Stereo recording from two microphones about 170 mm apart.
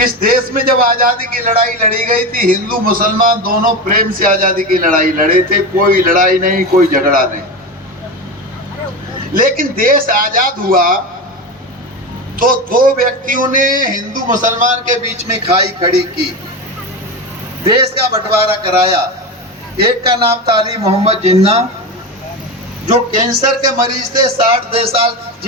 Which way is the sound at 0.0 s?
60° right (ahead or behind).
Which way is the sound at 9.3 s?
55° right (ahead or behind).